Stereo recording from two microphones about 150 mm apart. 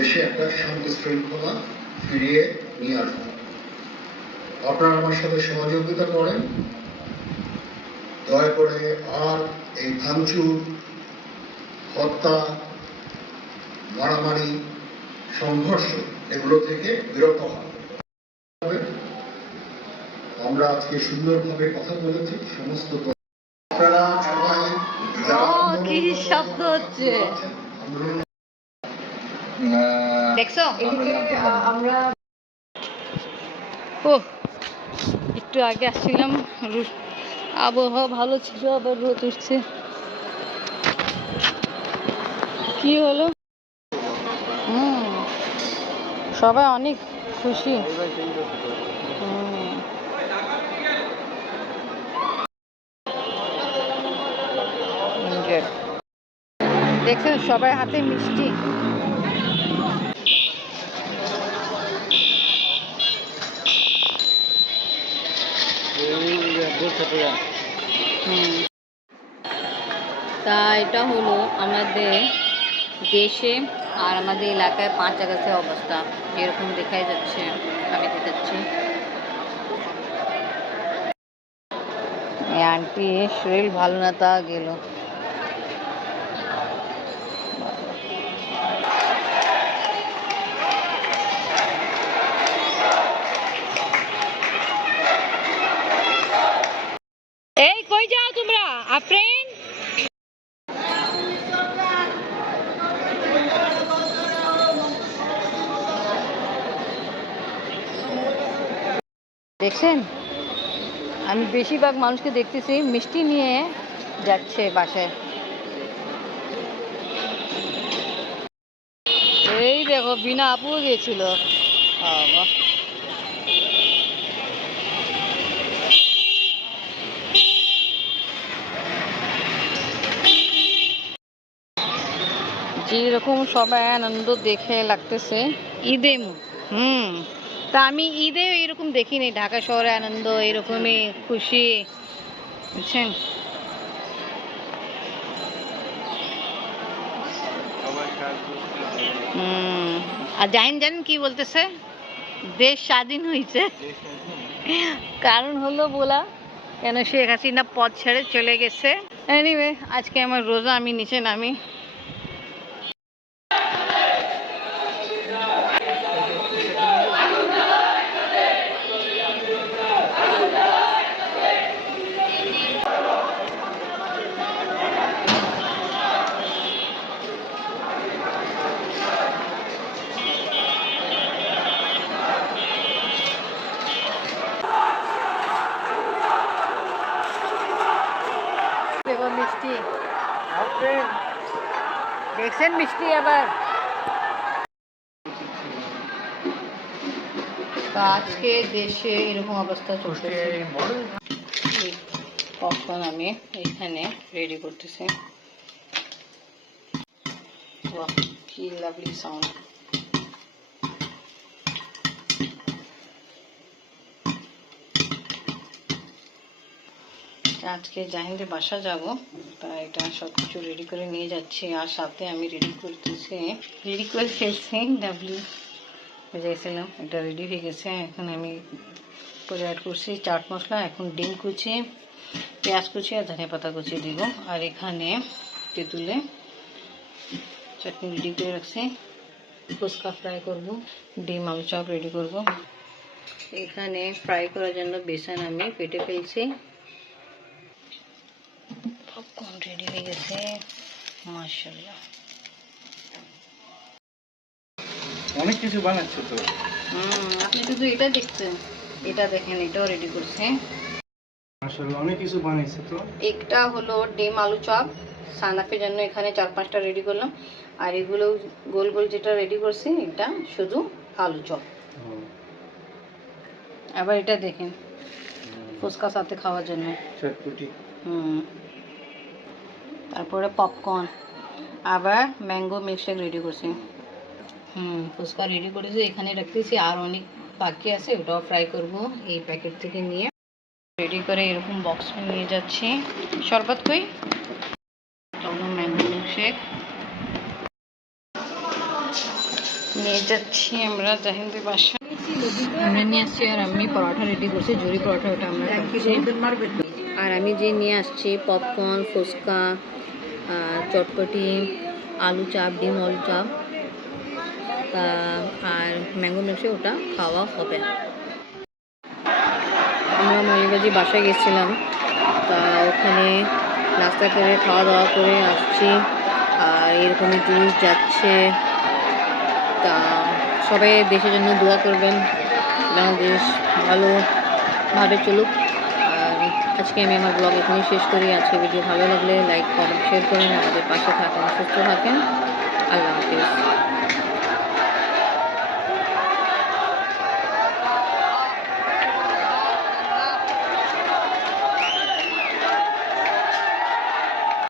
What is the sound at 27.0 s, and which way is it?
Speech, 25° right (ahead or behind).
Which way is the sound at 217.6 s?
Centre (ahead or behind).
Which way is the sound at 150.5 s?
5° left (ahead or behind).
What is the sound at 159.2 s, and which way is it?
Speech, 15° right (ahead or behind).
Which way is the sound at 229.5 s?
Centre (ahead or behind).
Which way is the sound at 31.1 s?
40° right (ahead or behind).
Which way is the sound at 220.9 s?
5° right (ahead or behind).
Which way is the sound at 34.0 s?
10° right (ahead or behind).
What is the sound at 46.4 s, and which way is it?
Speech, 10° left (ahead or behind).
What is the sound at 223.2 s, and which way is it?
Speech, 5° right (ahead or behind).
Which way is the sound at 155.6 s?
25° right (ahead or behind).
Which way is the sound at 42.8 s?
15° right (ahead or behind).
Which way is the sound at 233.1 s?
Centre (ahead or behind).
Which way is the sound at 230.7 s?
15° left (ahead or behind).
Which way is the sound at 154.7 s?
Centre (ahead or behind).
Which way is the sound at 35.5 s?
10° right (ahead or behind).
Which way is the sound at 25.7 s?
5° right (ahead or behind).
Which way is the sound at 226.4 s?
10° right (ahead or behind).